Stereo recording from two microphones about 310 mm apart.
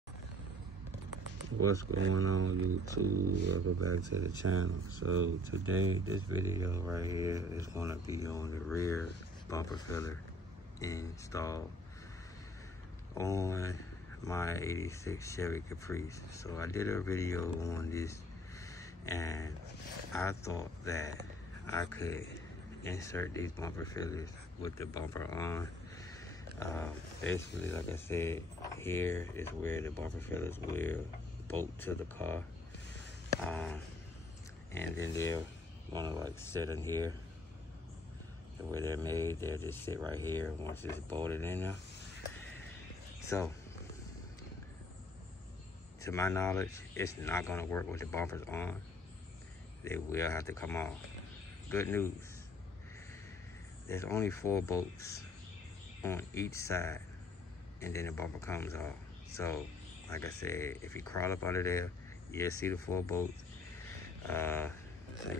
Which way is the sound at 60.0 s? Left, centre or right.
Centre.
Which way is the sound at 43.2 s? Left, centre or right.
Centre.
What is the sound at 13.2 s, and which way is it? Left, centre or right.
Speech, centre.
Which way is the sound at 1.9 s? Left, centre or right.
Right.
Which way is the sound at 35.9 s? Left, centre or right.
Centre.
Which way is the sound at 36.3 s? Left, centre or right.
Centre.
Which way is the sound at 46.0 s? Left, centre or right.
Centre.